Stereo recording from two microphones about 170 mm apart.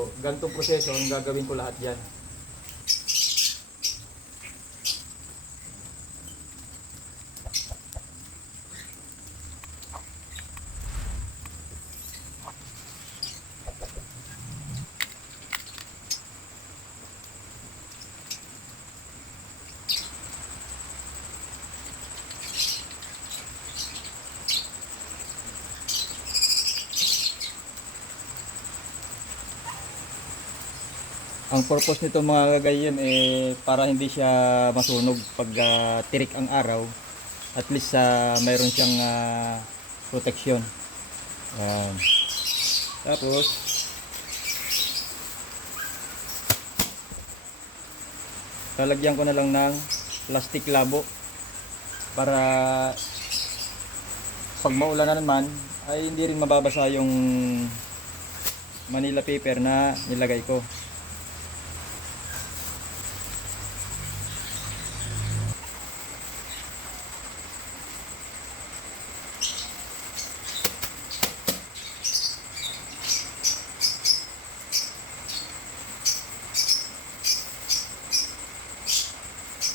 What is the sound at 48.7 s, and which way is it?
Speech, 55° left (ahead or behind).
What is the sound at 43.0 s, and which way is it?
Speech, 65° left (ahead or behind).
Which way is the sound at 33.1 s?
30° left (ahead or behind).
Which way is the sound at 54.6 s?
25° left (ahead or behind).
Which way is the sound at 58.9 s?
50° left (ahead or behind).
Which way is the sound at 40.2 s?
40° left (ahead or behind).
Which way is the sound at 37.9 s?
50° left (ahead or behind).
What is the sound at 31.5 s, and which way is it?
Speech, 35° left (ahead or behind).